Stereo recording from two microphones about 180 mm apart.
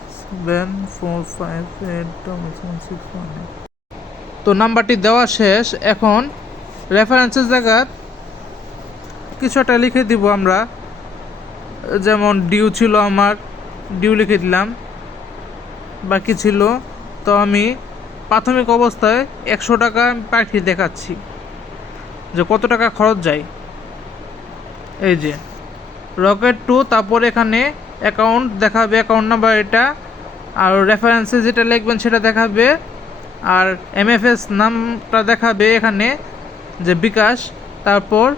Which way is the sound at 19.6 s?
Centre (ahead or behind).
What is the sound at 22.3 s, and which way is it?
Speech, centre (ahead or behind).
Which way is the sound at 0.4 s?
10° left (ahead or behind).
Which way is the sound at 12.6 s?
Centre (ahead or behind).